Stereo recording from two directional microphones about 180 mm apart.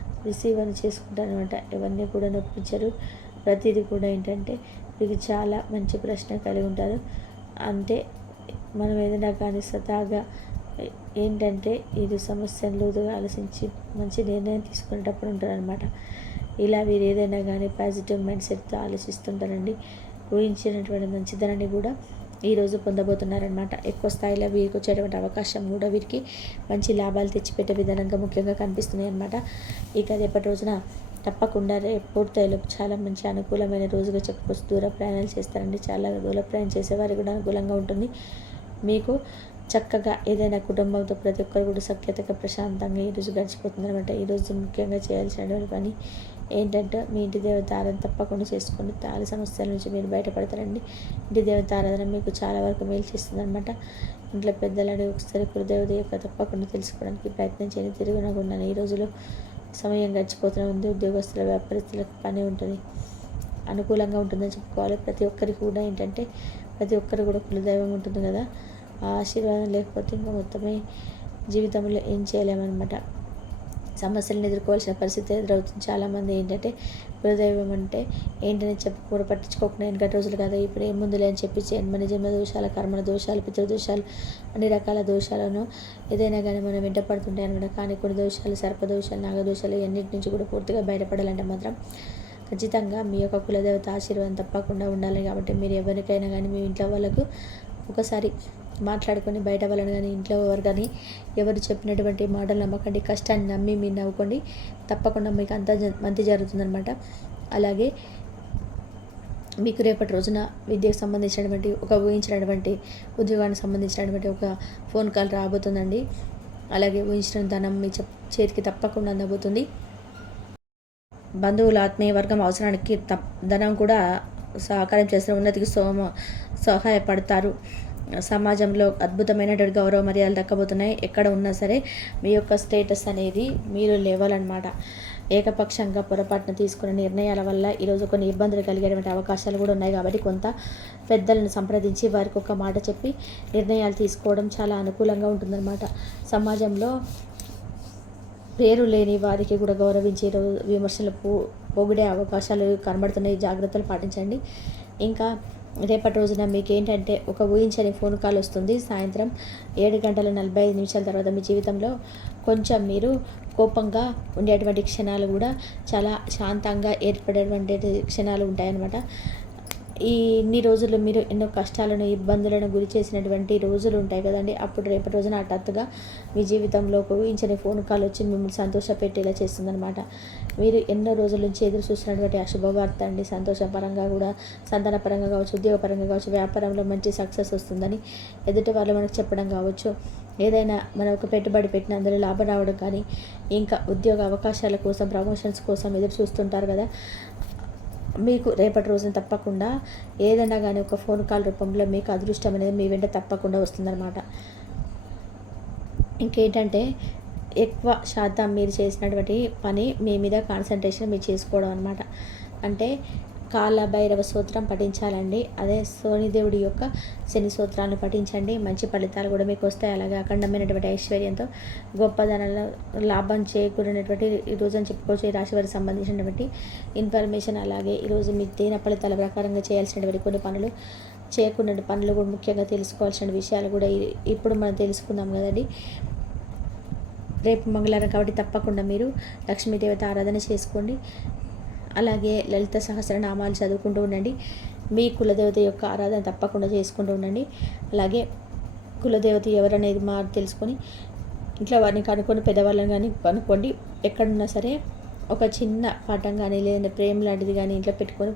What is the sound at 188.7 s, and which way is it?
A woman's voice, 25° left (ahead or behind).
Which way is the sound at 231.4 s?
25° left (ahead or behind).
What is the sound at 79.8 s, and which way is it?
A woman's voice, 20° left (ahead or behind).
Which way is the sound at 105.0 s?
20° left (ahead or behind).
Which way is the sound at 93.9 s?
20° left (ahead or behind).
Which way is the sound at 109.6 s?
15° left (ahead or behind).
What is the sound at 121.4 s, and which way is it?
A woman's voice, 15° left (ahead or behind).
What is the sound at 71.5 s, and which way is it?
A woman's voice, 15° left (ahead or behind).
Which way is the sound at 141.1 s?
15° left (ahead or behind).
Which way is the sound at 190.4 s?
15° left (ahead or behind).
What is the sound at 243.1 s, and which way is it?
A woman's voice, 20° left (ahead or behind).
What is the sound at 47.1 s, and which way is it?
Speech, 15° left (ahead or behind).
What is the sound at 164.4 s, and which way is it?
A woman's voice, 20° left (ahead or behind).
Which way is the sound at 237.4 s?
20° left (ahead or behind).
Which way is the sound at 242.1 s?
65° left (ahead or behind).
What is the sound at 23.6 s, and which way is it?
A woman's voice, 15° left (ahead or behind).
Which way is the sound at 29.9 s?
20° left (ahead or behind).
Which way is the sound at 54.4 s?
15° left (ahead or behind).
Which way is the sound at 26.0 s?
65° left (ahead or behind).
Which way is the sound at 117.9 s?
15° left (ahead or behind).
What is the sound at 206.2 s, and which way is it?
A woman's voice, 20° left (ahead or behind).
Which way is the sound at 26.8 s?
20° left (ahead or behind).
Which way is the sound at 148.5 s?
20° left (ahead or behind).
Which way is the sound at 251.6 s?
20° left (ahead or behind).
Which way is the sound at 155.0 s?
15° left (ahead or behind).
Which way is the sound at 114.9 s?
20° left (ahead or behind).